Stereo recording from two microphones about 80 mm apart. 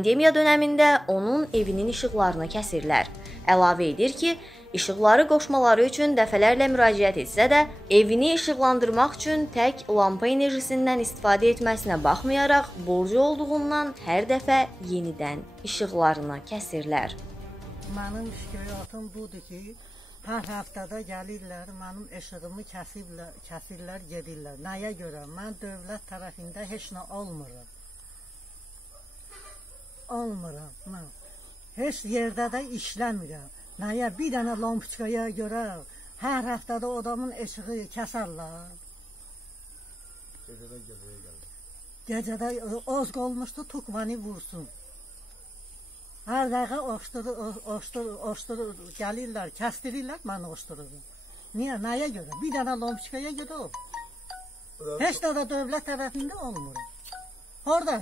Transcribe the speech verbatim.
Pandemiya dönəmində onun evinin işıqlarını kəsirlər. Əlavə edir ki, işıqları qoşmaları üçün dəfələrlə müraciət etsə də, evini işıqlandırmaq üçün tək lampa enerjisindən istifadə etməsinə baxmayaraq, borcu olduğundan hər dəfə yenidən işıqlarını kəsirlər. Mənim şikayətim budur ki, hər həftədə gəlirlər, mənim işığımı kəsirlər, kəsirlər, gedirlər. Nəyə görə? Mən dövlət tərəfində heç nə olmuram. Olmuram, mən. Heç yerdə də işləmirəm. Nəyə? Bir dənə lampiçkaya görə hər həftədə odamın işığı kəsərlər. Gecədən gecəyə gəlir. Gecədə oz qolmuşdu, tukmani vursun. Hər dəqiqə oşdur, oşdur, oşdur, gəlirlər, kəstirirlər, mən oşdururum. Niyə? Nəyə görə? Bir dənə lampiçkaya görə o. Heç də də dövlət tərəfində olmuram. Orada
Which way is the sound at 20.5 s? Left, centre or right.
Centre.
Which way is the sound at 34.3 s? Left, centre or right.
Centre.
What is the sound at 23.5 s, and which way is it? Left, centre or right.
Speech, right.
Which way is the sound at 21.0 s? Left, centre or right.
Right.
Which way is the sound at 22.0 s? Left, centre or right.
Centre.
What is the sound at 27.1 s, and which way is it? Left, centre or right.
Speech, centre.